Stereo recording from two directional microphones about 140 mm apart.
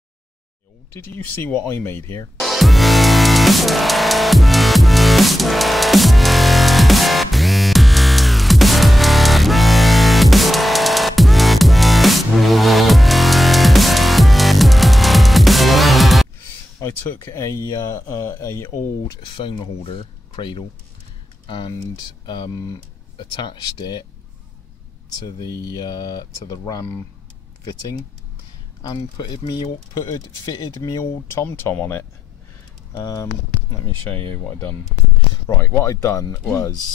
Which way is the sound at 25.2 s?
30° left (ahead or behind).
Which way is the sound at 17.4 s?
25° left (ahead or behind).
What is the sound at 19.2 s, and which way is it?
Speech, 35° left (ahead or behind).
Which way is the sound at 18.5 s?
20° left (ahead or behind).